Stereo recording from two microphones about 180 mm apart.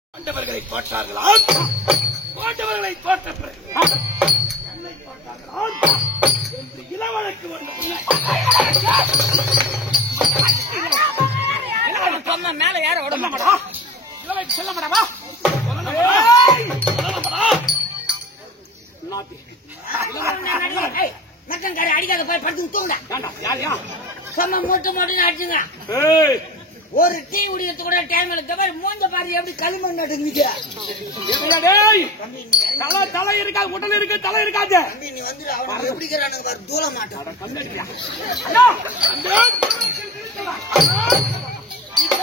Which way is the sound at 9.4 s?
10° right (ahead or behind).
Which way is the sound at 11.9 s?
15° right (ahead or behind).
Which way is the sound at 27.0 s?
50° left (ahead or behind).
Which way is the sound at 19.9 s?
15° right (ahead or behind).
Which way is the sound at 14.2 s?
5° right (ahead or behind).